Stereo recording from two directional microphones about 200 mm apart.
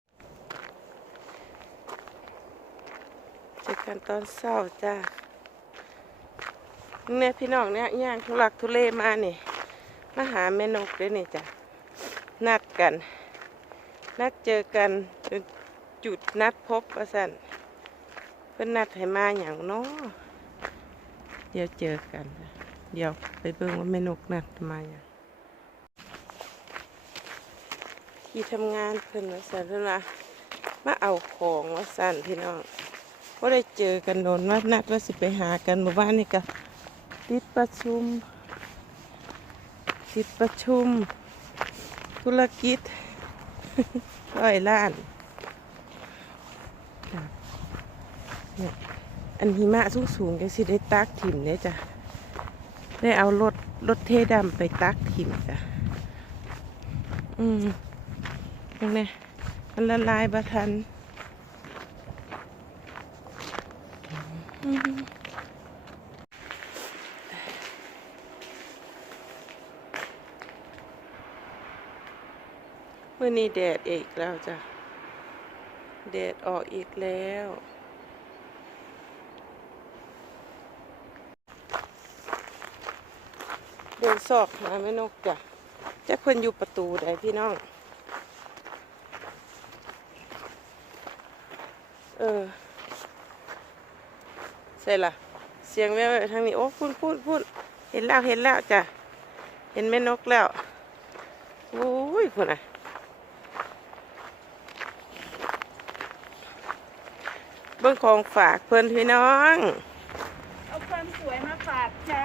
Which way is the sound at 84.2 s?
25° right (ahead or behind).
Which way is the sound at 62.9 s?
Centre (ahead or behind).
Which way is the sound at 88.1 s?
10° right (ahead or behind).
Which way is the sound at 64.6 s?
Centre (ahead or behind).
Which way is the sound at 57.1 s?
5° right (ahead or behind).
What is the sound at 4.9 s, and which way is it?
Speech, 15° right (ahead or behind).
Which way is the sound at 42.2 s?
15° right (ahead or behind).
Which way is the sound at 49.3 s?
15° right (ahead or behind).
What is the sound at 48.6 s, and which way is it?
Speech, 35° right (ahead or behind).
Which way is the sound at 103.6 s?
5° left (ahead or behind).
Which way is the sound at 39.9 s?
5° right (ahead or behind).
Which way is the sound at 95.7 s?
5° right (ahead or behind).